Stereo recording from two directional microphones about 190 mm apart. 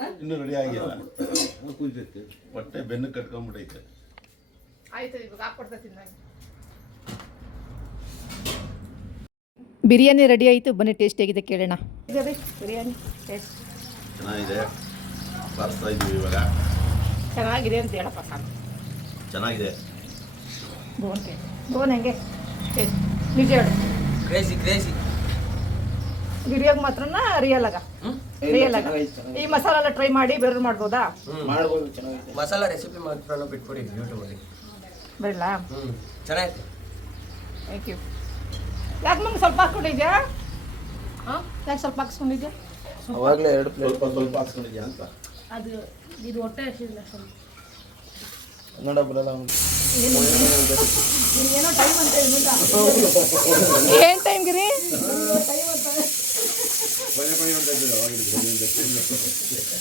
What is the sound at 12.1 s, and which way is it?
Speech, 10° right (ahead or behind).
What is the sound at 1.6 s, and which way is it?
Speech, 60° left (ahead or behind).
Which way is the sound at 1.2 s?
60° left (ahead or behind).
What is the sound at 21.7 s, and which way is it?
Speech, 10° right (ahead or behind).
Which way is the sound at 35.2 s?
5° right (ahead or behind).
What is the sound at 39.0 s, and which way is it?
Speech, 10° right (ahead or behind).